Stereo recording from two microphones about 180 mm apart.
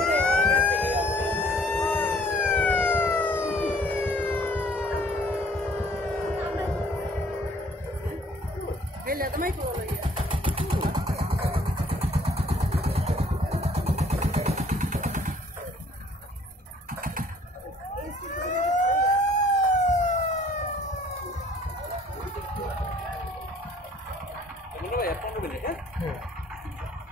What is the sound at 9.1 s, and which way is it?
Music, 55° right (ahead or behind).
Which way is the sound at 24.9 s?
55° left (ahead or behind).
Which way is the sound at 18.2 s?
45° left (ahead or behind).